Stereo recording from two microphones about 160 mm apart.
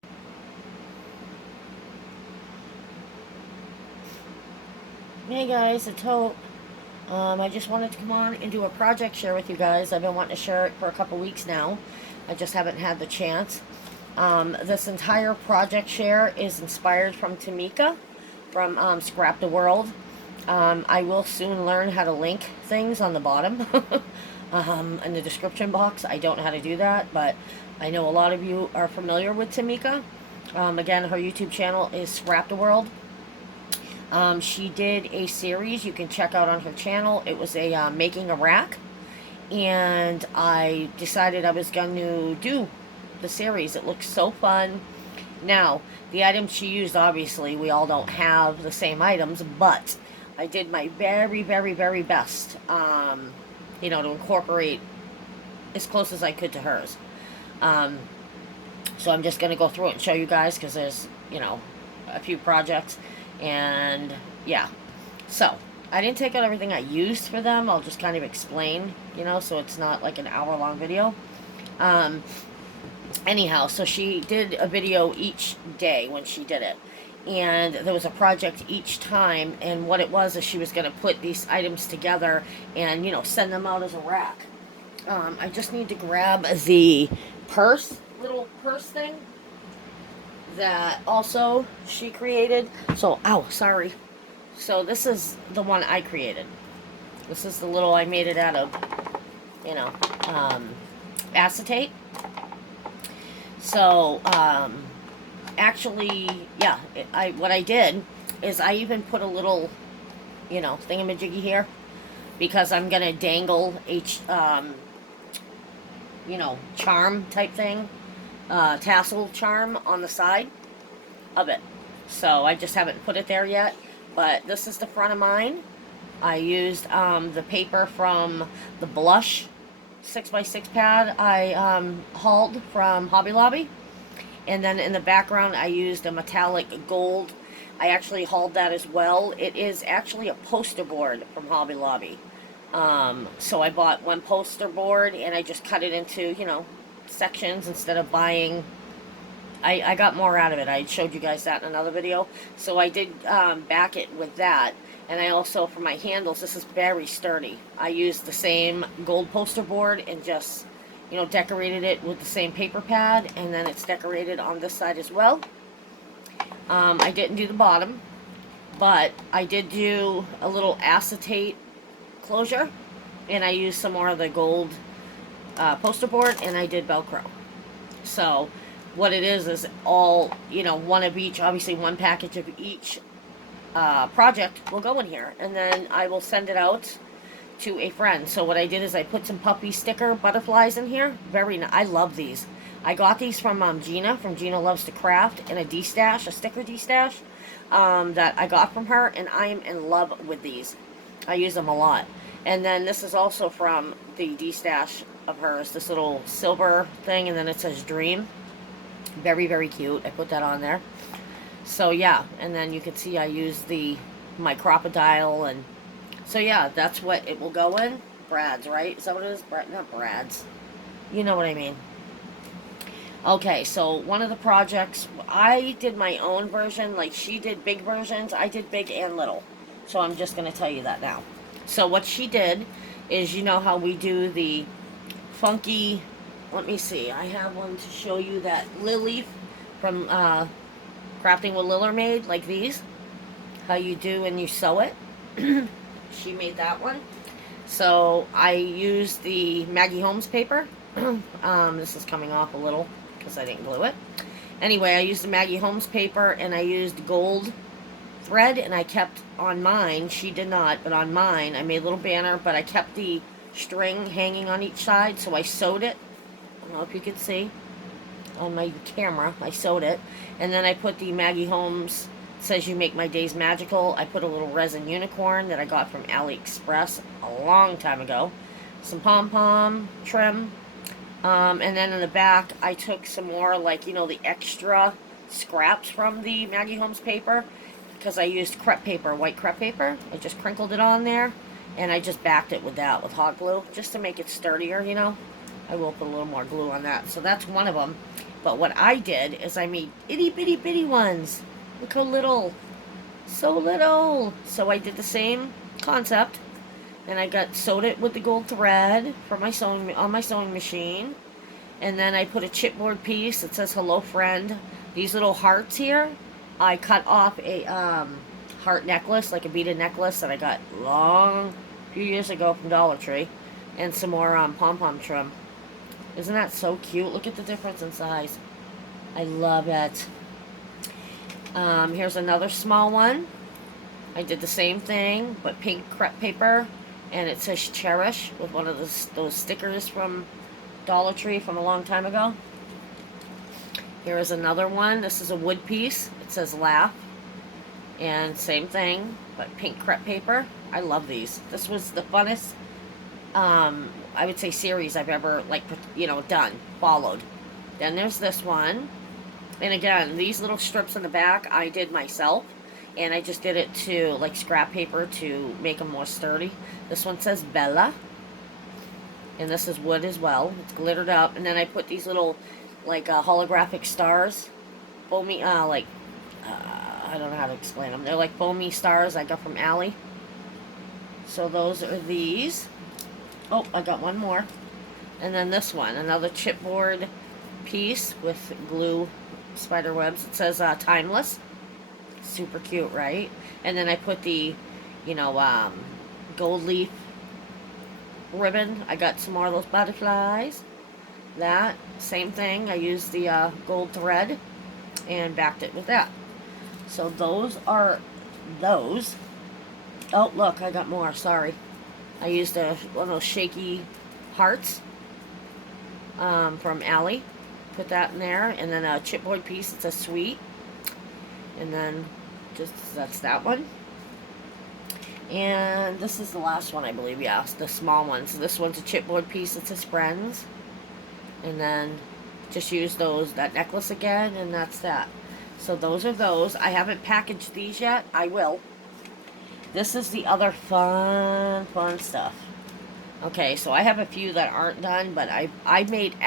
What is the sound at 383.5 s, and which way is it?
Speech, 50° right (ahead or behind).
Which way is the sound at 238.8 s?
60° right (ahead or behind).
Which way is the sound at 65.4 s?
65° right (ahead or behind).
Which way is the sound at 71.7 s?
65° right (ahead or behind).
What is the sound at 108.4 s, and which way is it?
A woman's voice, 70° right (ahead or behind).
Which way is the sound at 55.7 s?
60° right (ahead or behind).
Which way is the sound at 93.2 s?
55° right (ahead or behind).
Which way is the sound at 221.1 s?
55° right (ahead or behind).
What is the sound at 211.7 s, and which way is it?
A woman's voice, 60° right (ahead or behind).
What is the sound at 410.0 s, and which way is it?
Speech, 50° right (ahead or behind).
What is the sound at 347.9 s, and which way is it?
Speech, 65° right (ahead or behind).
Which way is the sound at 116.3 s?
55° right (ahead or behind).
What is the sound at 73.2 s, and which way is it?
Speech, 55° right (ahead or behind).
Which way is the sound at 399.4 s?
65° right (ahead or behind).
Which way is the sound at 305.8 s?
65° right (ahead or behind).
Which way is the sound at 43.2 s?
60° right (ahead or behind).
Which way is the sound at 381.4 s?
60° right (ahead or behind).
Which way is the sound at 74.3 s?
70° right (ahead or behind).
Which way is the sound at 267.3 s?
65° right (ahead or behind).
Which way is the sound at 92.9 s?
30° right (ahead or behind).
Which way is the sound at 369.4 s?
65° right (ahead or behind).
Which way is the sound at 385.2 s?
65° right (ahead or behind).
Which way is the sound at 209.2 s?
60° right (ahead or behind).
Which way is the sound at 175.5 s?
55° right (ahead or behind).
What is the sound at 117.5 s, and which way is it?
A woman's voice, 60° right (ahead or behind).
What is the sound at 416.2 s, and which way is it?
Speech, 60° right (ahead or behind).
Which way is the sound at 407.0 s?
45° right (ahead or behind).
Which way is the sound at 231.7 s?
65° right (ahead or behind).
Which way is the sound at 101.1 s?
55° right (ahead or behind).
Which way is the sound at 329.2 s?
60° right (ahead or behind).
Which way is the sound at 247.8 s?
70° right (ahead or behind).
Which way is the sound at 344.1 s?
70° right (ahead or behind).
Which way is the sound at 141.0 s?
55° right (ahead or behind).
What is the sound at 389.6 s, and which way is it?
Speech, 60° right (ahead or behind).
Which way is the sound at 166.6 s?
60° right (ahead or behind).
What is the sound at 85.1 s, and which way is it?
Speech, 70° right (ahead or behind).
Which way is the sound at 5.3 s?
50° right (ahead or behind).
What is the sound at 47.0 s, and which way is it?
Speech, 60° right (ahead or behind).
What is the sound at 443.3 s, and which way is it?
Speech, 65° right (ahead or behind).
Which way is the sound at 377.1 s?
55° right (ahead or behind).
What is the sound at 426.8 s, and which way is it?
Speech, 65° right (ahead or behind).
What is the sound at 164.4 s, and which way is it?
Speech, 60° right (ahead or behind).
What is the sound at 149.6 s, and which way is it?
Speech, 60° right (ahead or behind).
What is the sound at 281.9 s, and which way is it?
Speech, 60° right (ahead or behind).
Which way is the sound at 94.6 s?
65° right (ahead or behind).